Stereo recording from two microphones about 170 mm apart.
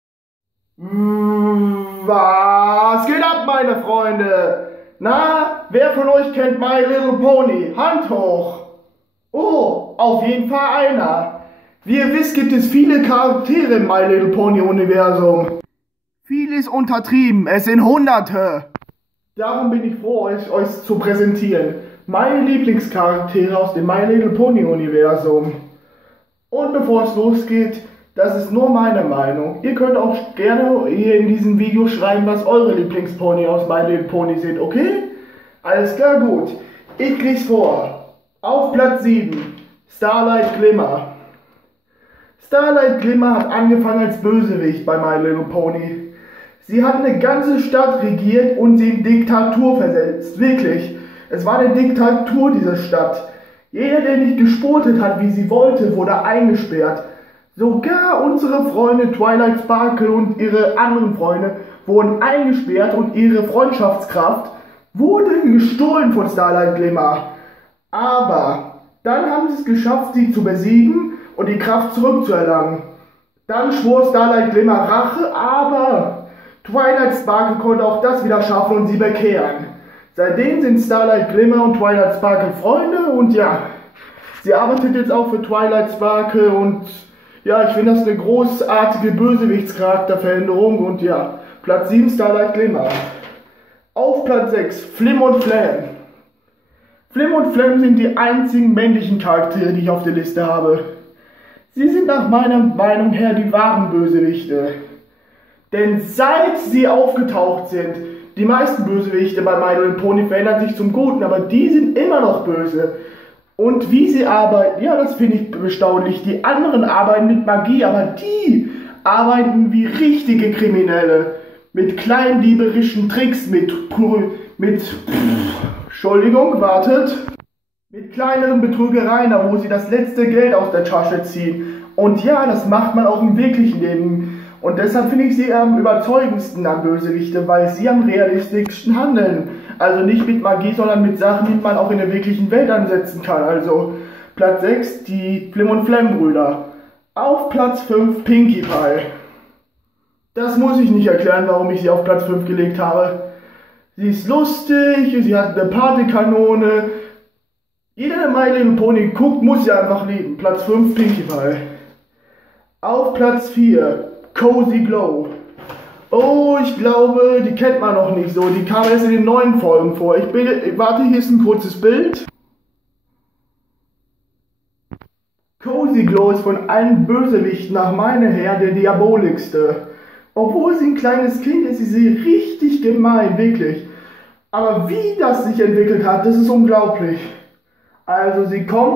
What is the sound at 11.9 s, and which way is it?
A man's voice, centre (ahead or behind).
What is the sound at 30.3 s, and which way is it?
Speech, 10° right (ahead or behind).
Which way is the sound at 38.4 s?
10° left (ahead or behind).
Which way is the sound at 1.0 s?
Centre (ahead or behind).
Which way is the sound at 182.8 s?
10° left (ahead or behind).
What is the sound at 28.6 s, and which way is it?
A woman's voice, 10° left (ahead or behind).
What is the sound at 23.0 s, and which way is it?
A man's voice, 10° left (ahead or behind).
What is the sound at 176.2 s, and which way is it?
A man's voice, 10° left (ahead or behind).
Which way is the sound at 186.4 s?
10° left (ahead or behind).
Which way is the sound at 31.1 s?
Centre (ahead or behind).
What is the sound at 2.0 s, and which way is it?
Speech, 5° left (ahead or behind).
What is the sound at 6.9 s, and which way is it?
A man's voice, 15° left (ahead or behind).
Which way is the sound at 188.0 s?
5° left (ahead or behind).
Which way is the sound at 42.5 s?
15° left (ahead or behind).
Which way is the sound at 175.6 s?
15° left (ahead or behind).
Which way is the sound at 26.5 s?
10° left (ahead or behind).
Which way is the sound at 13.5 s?
Centre (ahead or behind).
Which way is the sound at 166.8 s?
10° left (ahead or behind).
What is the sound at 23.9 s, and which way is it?
A man's voice, centre (ahead or behind).